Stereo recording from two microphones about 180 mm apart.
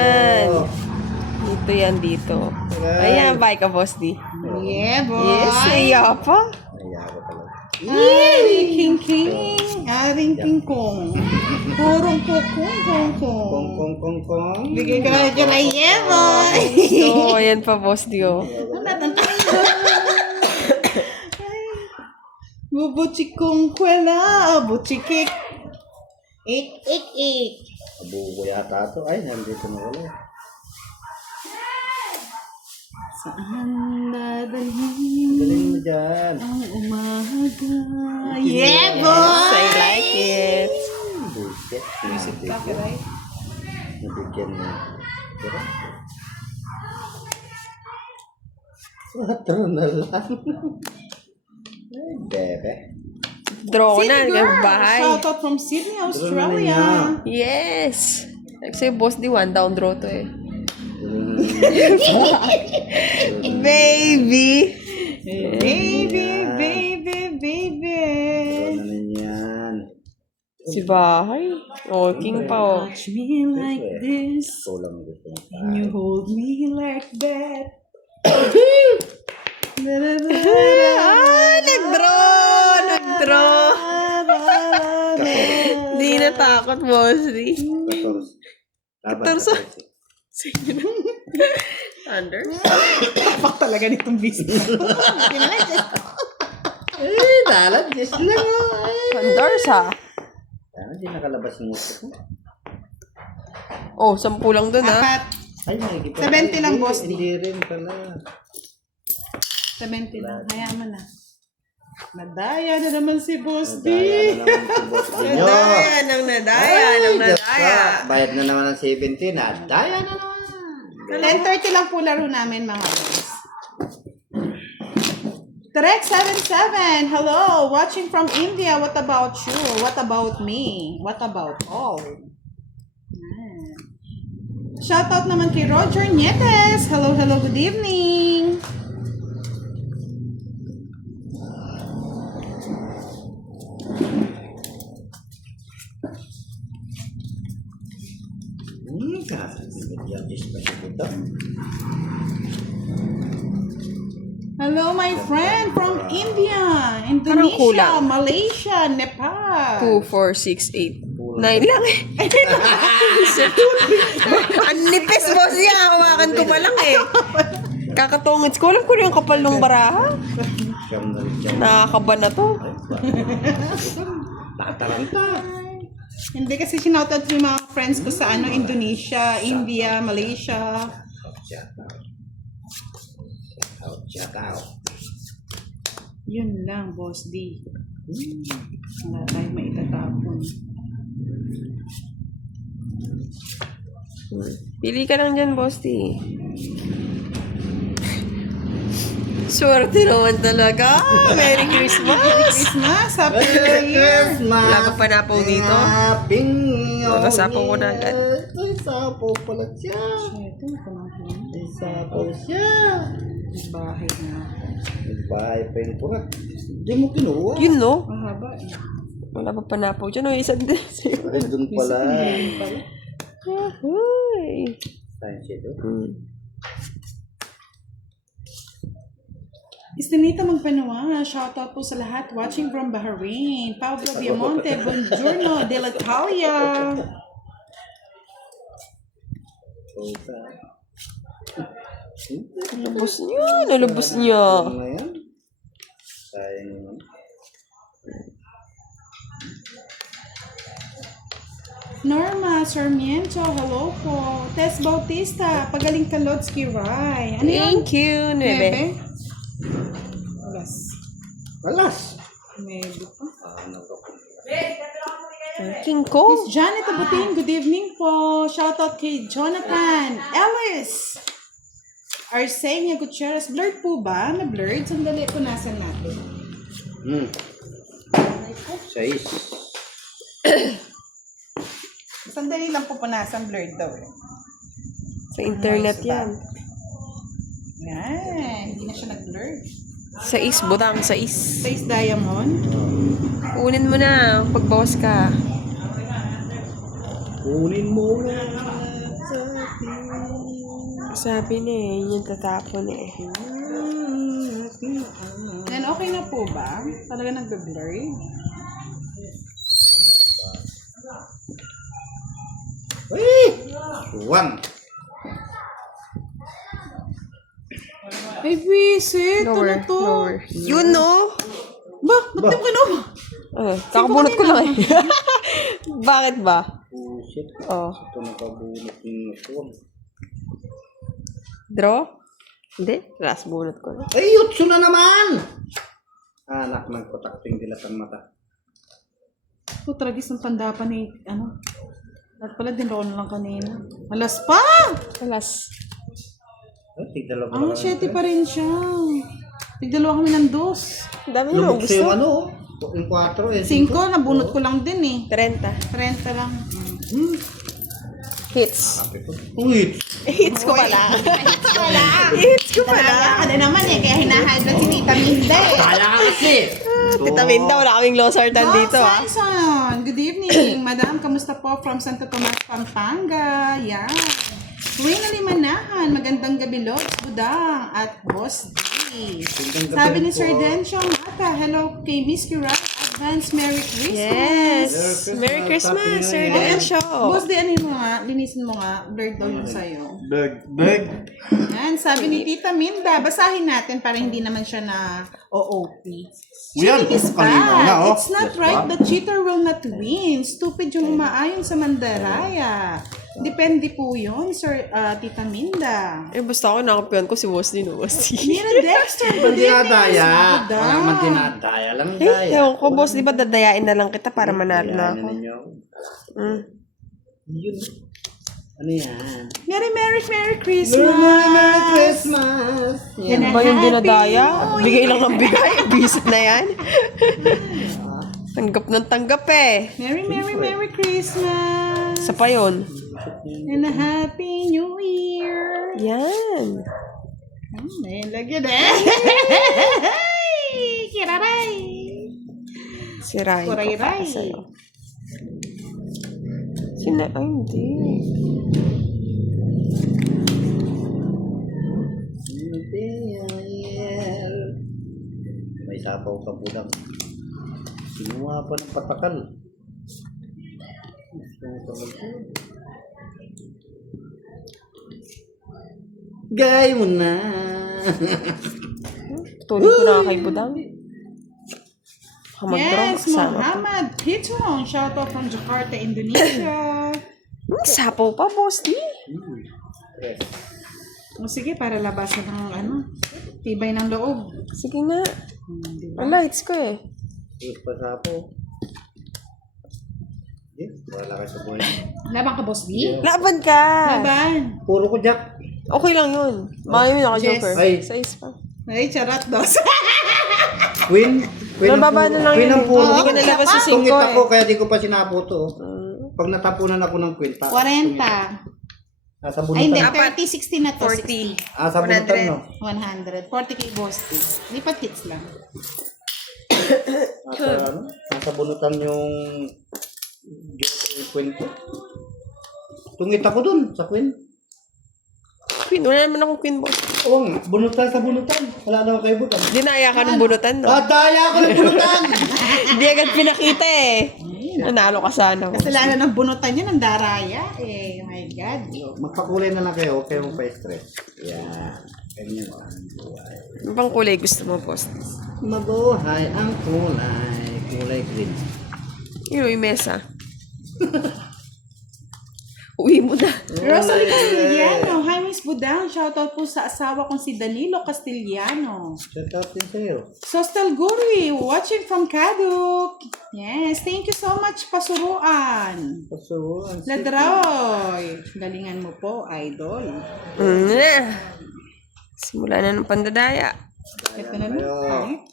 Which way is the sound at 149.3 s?
45° right (ahead or behind).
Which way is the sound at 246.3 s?
40° right (ahead or behind).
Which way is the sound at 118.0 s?
40° right (ahead or behind).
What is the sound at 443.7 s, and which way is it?
A woman's voice, 35° right (ahead or behind).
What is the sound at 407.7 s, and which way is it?
A woman's voice, 40° left (ahead or behind).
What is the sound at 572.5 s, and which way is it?
Speech, 55° left (ahead or behind).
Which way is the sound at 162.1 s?
35° right (ahead or behind).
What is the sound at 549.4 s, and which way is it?
Speech, 60° left (ahead or behind).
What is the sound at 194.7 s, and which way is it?
Speech, 50° left (ahead or behind).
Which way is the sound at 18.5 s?
35° right (ahead or behind).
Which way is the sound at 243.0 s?
35° left (ahead or behind).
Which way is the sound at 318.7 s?
40° right (ahead or behind).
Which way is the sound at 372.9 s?
45° right (ahead or behind).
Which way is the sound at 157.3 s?
45° left (ahead or behind).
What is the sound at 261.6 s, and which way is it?
Speech, 35° right (ahead or behind).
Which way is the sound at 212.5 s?
45° right (ahead or behind).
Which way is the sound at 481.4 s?
35° right (ahead or behind).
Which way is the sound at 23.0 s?
40° right (ahead or behind).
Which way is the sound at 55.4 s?
40° right (ahead or behind).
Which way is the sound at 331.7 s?
45° left (ahead or behind).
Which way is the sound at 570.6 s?
50° left (ahead or behind).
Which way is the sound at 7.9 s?
45° right (ahead or behind).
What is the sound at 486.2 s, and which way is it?
A woman's voice, 20° left (ahead or behind).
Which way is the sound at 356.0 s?
35° right (ahead or behind).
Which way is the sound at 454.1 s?
40° right (ahead or behind).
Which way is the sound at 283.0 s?
35° right (ahead or behind).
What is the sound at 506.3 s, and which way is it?
Speech, 40° right (ahead or behind).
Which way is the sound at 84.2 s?
55° left (ahead or behind).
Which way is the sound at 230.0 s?
45° right (ahead or behind).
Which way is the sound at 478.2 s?
30° left (ahead or behind).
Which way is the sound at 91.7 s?
55° left (ahead or behind).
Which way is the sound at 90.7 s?
60° left (ahead or behind).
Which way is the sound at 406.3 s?
45° left (ahead or behind).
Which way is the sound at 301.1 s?
60° left (ahead or behind).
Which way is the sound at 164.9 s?
60° left (ahead or behind).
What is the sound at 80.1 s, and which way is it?
A child's voice, 50° left (ahead or behind).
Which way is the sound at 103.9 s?
25° left (ahead or behind).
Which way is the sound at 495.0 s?
50° right (ahead or behind).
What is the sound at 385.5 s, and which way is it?
A woman's voice, 40° left (ahead or behind).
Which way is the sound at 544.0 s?
50° left (ahead or behind).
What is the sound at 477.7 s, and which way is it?
A woman's voice, 55° left (ahead or behind).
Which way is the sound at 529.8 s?
45° left (ahead or behind).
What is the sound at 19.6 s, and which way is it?
Laughter, 40° right (ahead or behind).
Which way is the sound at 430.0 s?
35° right (ahead or behind).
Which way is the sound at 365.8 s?
30° left (ahead or behind).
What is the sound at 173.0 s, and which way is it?
Speech, 45° right (ahead or behind).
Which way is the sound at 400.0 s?
50° right (ahead or behind).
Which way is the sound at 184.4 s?
45° right (ahead or behind).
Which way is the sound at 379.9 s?
45° right (ahead or behind).